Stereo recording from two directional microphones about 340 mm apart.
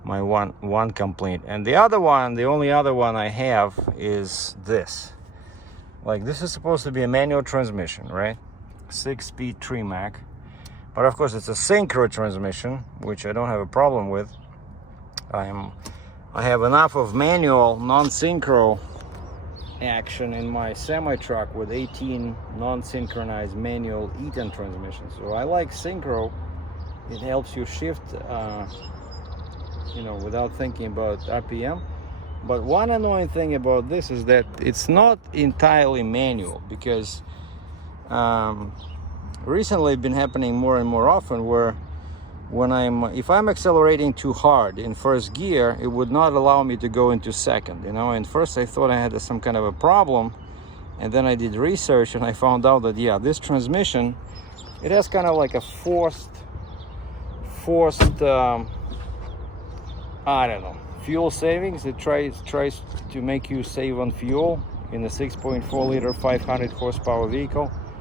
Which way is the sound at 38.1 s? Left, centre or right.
Centre.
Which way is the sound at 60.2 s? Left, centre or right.
Centre.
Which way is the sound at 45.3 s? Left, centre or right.
Centre.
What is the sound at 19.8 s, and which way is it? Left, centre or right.
Speech, right.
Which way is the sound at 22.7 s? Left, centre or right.
Centre.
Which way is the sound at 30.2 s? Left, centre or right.
Centre.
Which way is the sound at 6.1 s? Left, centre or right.
Centre.